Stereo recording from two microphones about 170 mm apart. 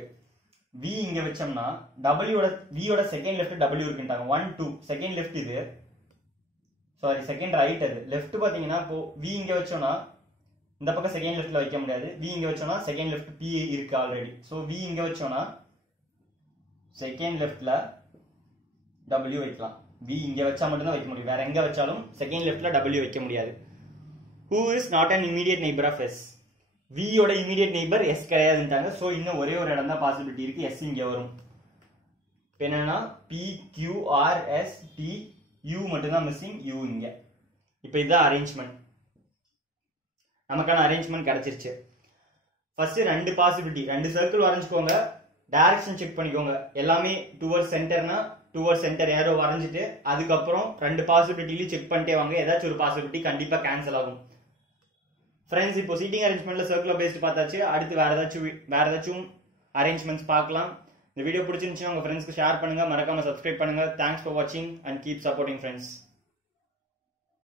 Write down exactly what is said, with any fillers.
v இங்க வெச்சோம்னா w ஓட v ஓட second left w இருக்குட்டாங்க one two second left இது சாரி செகண்ட் ரைட் அது லெஃப்ட் பாத்தீங்கன்னா இப்போ v இங்க வெச்சோம்னா இந்த பக்கம் செகண்ட் லெஃப்ட்ல வைக்க முடியாது v இங்க வெச்சோம்னா செகண்ட் லெஃப்ட் p இருக்கு ஆல்ரெடி சோ v இங்க வெச்சோம்னா செகண்ட் லெஃப்ட்ல w வைக்கலாம் v இங்க வெச்சா மட்டும் தான் வைக்க முடியும் வேற எங்க வெச்சாலும் செகண்ட் லெஃப்ட்ல w வைக்க முடியாது who is not an immediate neighbor of s v ஓட immediate neighbor s கிடையாதுன்றாங்க சோ இன்னும் ஒரே ஒரு இடம் தான் பாசிபிலிட்டி இருக்கு s இங்க வரும் என்னன்னா p q r s t u மட்டும் தான் மிஸ்ஸிங் u இங்க இப்போ இதான் அரேஞ்ச்மென்ட் நமக்கான அரேஞ்ச்மென்ட் கிடைச்சிருச்சு ஃபர்ஸ்ட் ரெண்டு பாசிபிலிட்டி ரெண்டு சர்க்கிள் வரைஞ்சுக்கோங்க டைரக்ஷன் செக் பண்ணிக்கோங்க எல்லாமே டுவர்ட்ஸ் சென்டர்னா டுவர்ட்ஸ் சென்டர் ஏரோ வரைஞ்சிட்டு அதுக்கு அப்புறம் ரெண்டு பாசிபிலிட்டிலயும் செக் பண்ணிட்டே வாங்க ஏதாச்சும் ஒரு பாசிபிலிட்டி கண்டிப்பா கேன்சல் ஆகும் फ्रेंड्स இப்போ சீட்டிங் அரேஞ்ச்மென்ட்ல சர்க்குலர் பேஸ்ட் பார்த்தாச்சு அடுத்து வேற ஏதாச்சும் வேற ஏதாச்சும் அரேஞ்ச்மென்ட்ஸ் பார்க்கலாம் இந்த வீடியோ பிடிச்சிருந்துச்சுனா உங்க फ्रेंड्ஸ்க்கு ஷேர் பண்ணுங்க மறக்காம Subscribe பண்ணுங்க thanks for watching and keep supporting friends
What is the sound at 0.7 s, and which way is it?
Speech, 30° right (ahead or behind).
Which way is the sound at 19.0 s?
30° right (ahead or behind).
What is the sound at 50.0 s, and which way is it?
A man's voice, 55° right (ahead or behind).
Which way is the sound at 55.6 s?
50° right (ahead or behind).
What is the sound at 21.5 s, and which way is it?
Speech, 40° right (ahead or behind).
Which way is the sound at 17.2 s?
25° right (ahead or behind).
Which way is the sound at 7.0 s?
35° right (ahead or behind).